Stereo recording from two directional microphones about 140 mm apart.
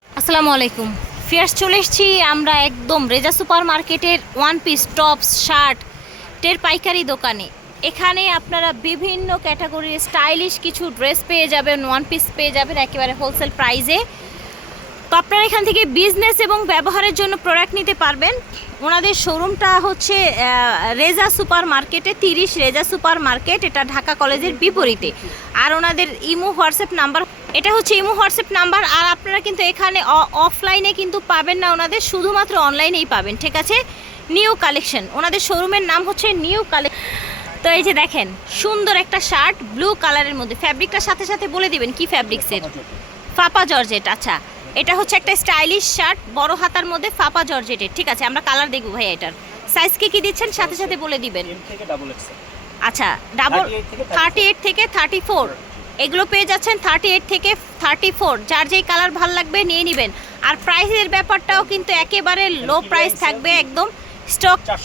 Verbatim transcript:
আসসালামু আলাইকুম ফিয়ার্স, চলে এসেছি আমরা একদম রেজা সুপার মার্কেটের ওয়ান পিস টপস শার্টের পাইকারি দোকানে। এখানে আপনারা বিভিন্ন ক্যাটাগরির স্টাইলিশ কিছু ড্রেস পেয়ে যাবেন, ওয়ান পিস পেয়ে যাবেন একেবারে হোলসেল প্রাইসে। তো আপনারা এখান থেকে বিজনেস এবং ব্যবহারের জন্য প্রোডাক্ট নিতে পারবেন। ওনাদের শোরুমটা হচ্ছে রেজা সুপার মার্কেটে, তিরিশ রেজা সুপার মার্কেট, এটা ঢাকা কলেজের বিপরীতে। আর ওনাদের ইমো হোয়াটসঅ্যাপ নাম্বার, এটা হচ্ছে ইমো হোয়াটসঅ্যাপ নাম্বার। আর আপনারা কিন্তু এখানে অফলাইনে কিন্তু পাবেন না, ওনাদের শুধুমাত্র অনলাইনেই পাবেন, ঠিক আছে। নিউ কালেকশন, ওনাদের শোরুমের নাম হচ্ছে নিউ কালেকশন। তো এই যে দেখেন সুন্দর একটা শার্ট ব্লু কালারের মধ্যে, ফ্যাব্রিকটার সাথে সাথে বলে দিবেন কি ফ্যাব্রিক্সের। ফাপা জর্জেট, আচ্ছা এটা হচ্ছে একটা স্টাইলিশ শার্ট বড় হাতার মধ্যে ফাপা জর্জেটের, ঠিক আছে। আমরা কালার দেখবো ভাই, এটার সাইজ কি কি দিচ্ছেন সাথে সাথে বলে দিবেন। আচ্ছা ডাবল থার্টি এইট থেকে থার্টি ফোর এগুলো পেয়ে যাচ্ছেন থার্টি এইট থেকে থার্টি ফোর। যার যেই কালার ভালো লাগবে নিয়ে নেবেন। আর প্রাইসের ব্যাপারটাও কিন্তু একেবারে লো প্রাইস থাকবে, একদম স্টক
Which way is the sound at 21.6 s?
15° left (ahead or behind).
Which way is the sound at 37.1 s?
5° right (ahead or behind).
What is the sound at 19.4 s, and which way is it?
Speech, 15° left (ahead or behind).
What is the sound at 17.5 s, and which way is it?
Speech, 15° left (ahead or behind).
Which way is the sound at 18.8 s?
40° left (ahead or behind).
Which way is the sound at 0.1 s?
Centre (ahead or behind).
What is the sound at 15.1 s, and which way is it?
A woman's voice, 10° right (ahead or behind).